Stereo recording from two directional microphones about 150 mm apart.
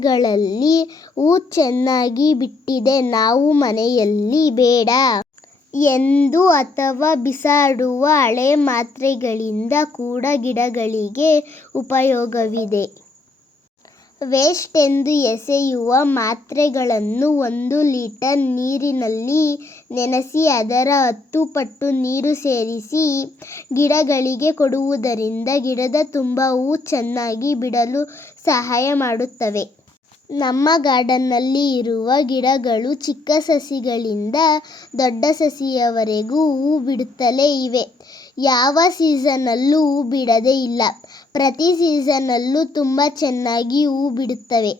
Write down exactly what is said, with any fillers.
ಗಳಲ್ಲಿ ಹೂ ಚೆನ್ನಾಗಿ ಬಿಟ್ಟಿದೆ, ನಾವು ಮನೆಯಲ್ಲಿ ಬೇಡ ಎಂದು ಅಥವಾ ಬಿಸಾಡುವ ಹಳೆ ಮಾತ್ರೆಗಳಿಂದ ಕೂಡ ಗಿಡಗಳಿಗೆ ಉಪಯೋಗವಿದೆ. ವೇಸ್ಟ್ ಎಂದು ಎಸೆಯುವ ಮಾತ್ರೆಗಳನ್ನು ಒಂದು ಲೀಟರ್ ನೀರಿನಲ್ಲಿ ನೆನೆಸಿ ಅದರ ಹತ್ತು ಪಟ್ಟು ನೀರು ಸೇರಿಸಿ ಗಿಡಗಳಿಗೆ ಕೊಡುವುದರಿಂದ ಗಿಡದ ತುಂಬ ಹೂ ಚೆನ್ನಾಗಿ ಬಿಡಲು ಸಹಾಯ ಮಾಡುತ್ತವೆ. ನಮ್ಮ ಗಾರ್ಡನ್ನಲ್ಲಿ ಇರುವ ಗಿಡಗಳು ಚಿಕ್ಕ ಸಸಿಗಳಿಂದ ದೊಡ್ಡ ಸಸಿಯವರೆಗೂ ಹೂ ಬಿಡುತ್ತಲೇ ಇವೆ. ಯಾವ ಸೀಸನ್ನಲ್ಲೂ ಹೂ ಬಿಡದೇ ಇಲ್ಲ. ಪ್ರತಿ ಸೀಸನ್ನಲ್ಲೂ ತುಂಬ ಚೆನ್ನಾಗಿ ಹೂ ಬಿಡುತ್ತವೆ.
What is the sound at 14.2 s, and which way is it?
A child's voice, 20° left (ahead or behind).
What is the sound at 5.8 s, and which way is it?
A child's voice, 15° left (ahead or behind).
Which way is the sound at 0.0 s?
25° left (ahead or behind).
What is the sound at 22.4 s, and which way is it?
A child's voice, 20° left (ahead or behind).